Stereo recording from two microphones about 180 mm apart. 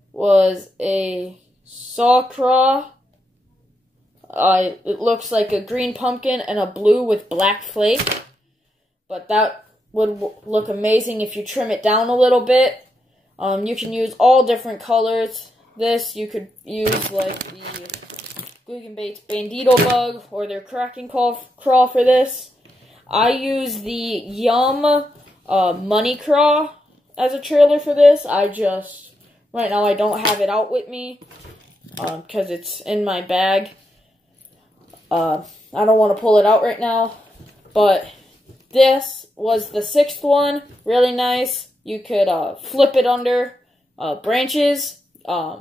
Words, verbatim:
was a Sawcraw. Uh, it looks like a green pumpkin and a blue with black flake. But that would look amazing if you trim it down a little bit. Um, you can use all different colors. This, you could use like the Guggenbait's Bandito Bug or their Kraken Craw for this. I use the Yum uh, Money Craw as a trailer for this. I just, right now I don't have it out with me because um, it's in my bag. Uh, I don't want to pull it out right now, but this was the sixth one. Really nice. You could uh, flip it under uh, branches. Um,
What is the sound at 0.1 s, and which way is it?
Speech, 5° right (ahead or behind).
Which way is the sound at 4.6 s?
5° right (ahead or behind).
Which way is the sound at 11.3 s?
Centre (ahead or behind).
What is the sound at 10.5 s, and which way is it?
A woman's voice, 45° right (ahead or behind).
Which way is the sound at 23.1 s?
Centre (ahead or behind).